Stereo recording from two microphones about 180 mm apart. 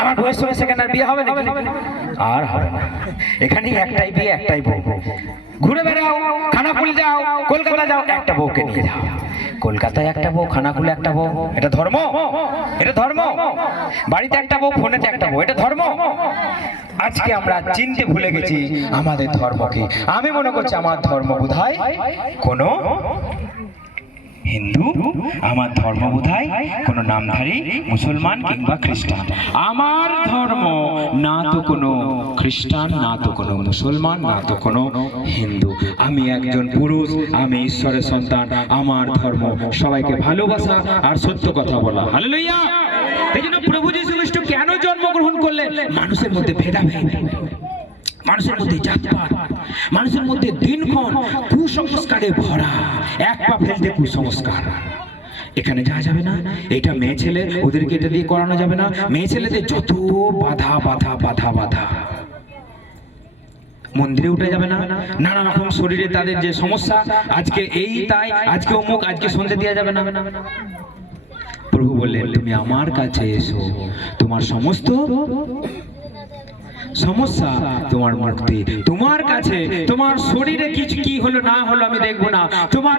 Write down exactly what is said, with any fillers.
আমার বয়স হলে সেখানে বিয়ে হবে নাকি? আর হবে না, এখানেই একটাই বিয়ে একটাই বউ। ঘুরে বেড়াও, খানাকুল যাও, কলকাতা যাও, একটা বউকে নিয়ে যাও। কলকাতায় একটা বউ, খানাকুলে একটা বউ, এটা ধর্ম? এটা ধর্ম? বাড়িতে একটা বউ, ফোনেতে একটা বউ, এটা ধর্ম? আজকে আমরা চিনতে ভুলে গেছি আমাদের ধর্মকে। আমি মনে করছি আমার ধর্ম বোধহয় কোনো হিন্দু, আমার ধর্ম বোধহয় কোনো নামধারী মুসলমান কিংবা খ্রিস্টান। আমার ধর্ম না তো কোনো খ্রিস্টান, না তো কোনো মুসলমান, না তো কোনো হিন্দু। আমি একজন পুরুষ, আমি ঈশ্বরের সন্তান। আমার ধর্ম সবাইকে ভালোবাসা আর সত্য কথা বলা। হালেলুয়া। এই জন্য প্রভু যীশু খ্রিস্ট কেন জন্মগ্রহণ করলেন? মানুষের মধ্যে ভেদাভেদ, মানুষের মধ্যে জাতপাত, মানুষের মধ্যে দিনক্ষণ কুসংস্কারে ভরা। এক পা ফেলতে কুসংস্কার, এখানে যাওয়া যাবে না, এটা মেয়ে ছেলে, ওদেরকে এটা দিয়ে করানো যাবে না। মেয়ে ছেলেদের যত বাধা বাধা বাধা বাধা। মন্দিরে উঠে যাবে না, নানা রকম শরীরে তাদের যে সমস্যা, আজকে এই তাই, আজকে অমুক, আজকে সন্ধে দেওয়া যাবে না। প্রভু বললেন তুমি আমার কাছে এসো, তোমার সমস্ত সমস্যা তোমার মুক্তি। তোমার কাছে তোমার শরীরে কিছু কি হলো না হলো আমি দেখবো না, তোমার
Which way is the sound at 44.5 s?
40° left (ahead or behind).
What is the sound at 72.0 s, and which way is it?
A man's voice, 80° left.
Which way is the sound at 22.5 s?
45° left (ahead or behind).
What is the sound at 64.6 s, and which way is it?
A man's voice, 75° left (ahead or behind).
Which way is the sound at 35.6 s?
65° left (ahead or behind).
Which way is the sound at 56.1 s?
70° left (ahead or behind).